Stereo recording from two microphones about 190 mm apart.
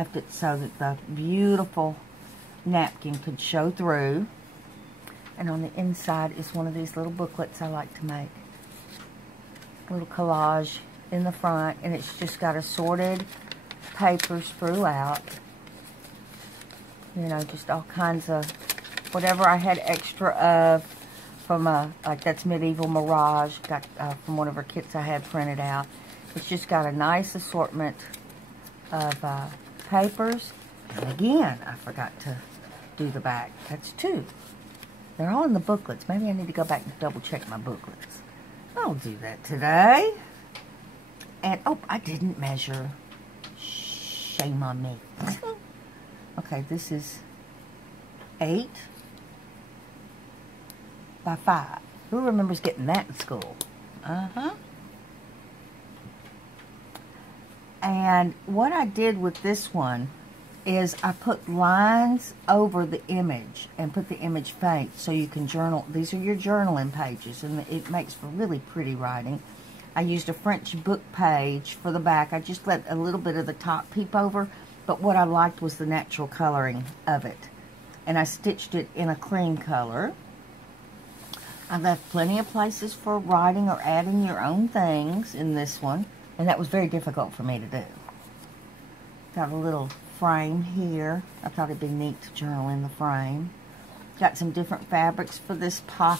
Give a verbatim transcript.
left it so that the beautiful napkin could show through. And on the inside is one of these little booklets I like to make. A little collage in the front, and it's just got assorted papers throughout. You know, just all kinds of whatever I had extra of from a, like that's Medieval Mirage, got uh, from one of her kits I had printed out. It's just got a nice assortment of uh, papers. And again, I forgot to do the back. That's two. They're all in the booklets. Maybe I need to go back and double check my booklets. I'll do that today. And, oh, I didn't measure. Shame on me. Okay, this is eight by five. Who remembers getting that in school? Uh-huh. And what I did with this one is I put lines over the image and put the image faint so you can journal. These are your journaling pages, and it makes for really pretty writing. I used a French book page for the back. I just let a little bit of the top peep over, but what I liked was the natural coloring of it. And I stitched it in a cream color. I left plenty of places for writing or adding your own things in this one, and that was very difficult for me to do. Got a little frame here. I thought it'd be neat to journal in the frame. Got some different fabrics for this pocket.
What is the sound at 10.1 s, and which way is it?
Speech, 10° right (ahead or behind).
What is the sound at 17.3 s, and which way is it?
Speech, 10° right (ahead or behind).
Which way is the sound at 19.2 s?
5° right (ahead or behind).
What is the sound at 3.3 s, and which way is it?
Speech, 10° right (ahead or behind).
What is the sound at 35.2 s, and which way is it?
Speech, 10° right (ahead or behind).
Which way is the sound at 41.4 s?
10° right (ahead or behind).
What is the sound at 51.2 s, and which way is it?
Speech, 10° right (ahead or behind).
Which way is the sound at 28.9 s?
10° right (ahead or behind).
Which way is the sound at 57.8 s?
10° right (ahead or behind).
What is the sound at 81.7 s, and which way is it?
Speech, 25° right (ahead or behind).